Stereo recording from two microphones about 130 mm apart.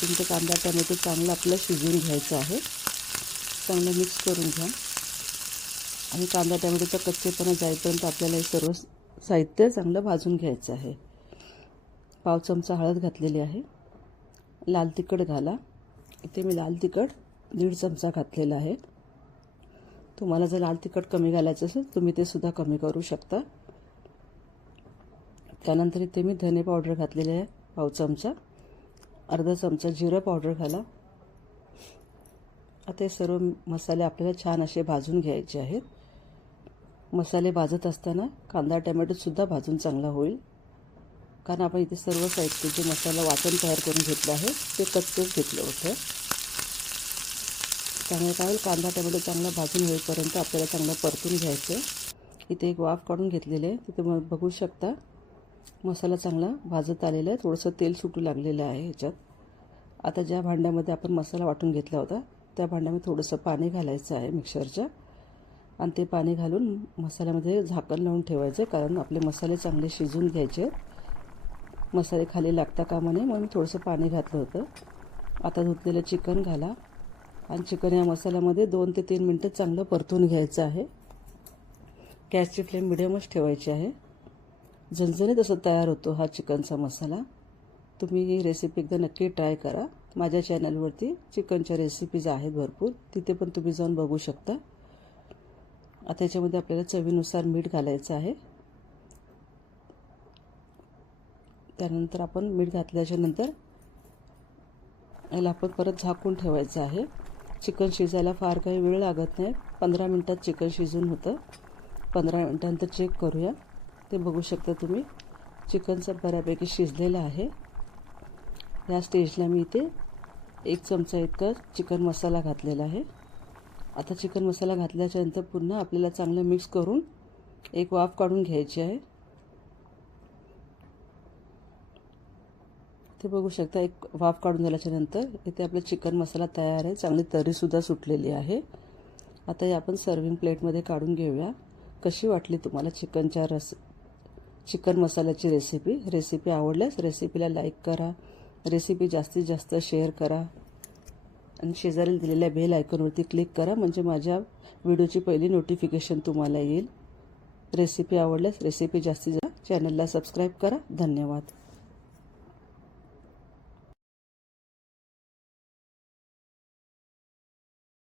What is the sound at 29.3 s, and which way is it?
Speech, 40° left (ahead or behind).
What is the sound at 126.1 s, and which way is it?
Speech, 40° left (ahead or behind).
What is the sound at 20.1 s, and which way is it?
A woman's voice, 40° left (ahead or behind).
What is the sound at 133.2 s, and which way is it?
Speech, 35° left (ahead or behind).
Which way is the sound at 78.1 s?
40° left (ahead or behind).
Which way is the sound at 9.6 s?
20° left (ahead or behind).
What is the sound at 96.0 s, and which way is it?
Speech, 45° left (ahead or behind).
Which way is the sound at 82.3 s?
55° left (ahead or behind).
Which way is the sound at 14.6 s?
40° left (ahead or behind).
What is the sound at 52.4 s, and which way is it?
A woman's voice, 40° left (ahead or behind).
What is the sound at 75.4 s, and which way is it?
Speech, 35° left (ahead or behind).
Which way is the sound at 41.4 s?
40° left (ahead or behind).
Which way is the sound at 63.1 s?
40° left (ahead or behind).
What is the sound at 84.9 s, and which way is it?
Speech, 40° left (ahead or behind).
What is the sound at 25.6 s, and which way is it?
Speech, 40° left (ahead or behind).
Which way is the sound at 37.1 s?
40° left (ahead or behind).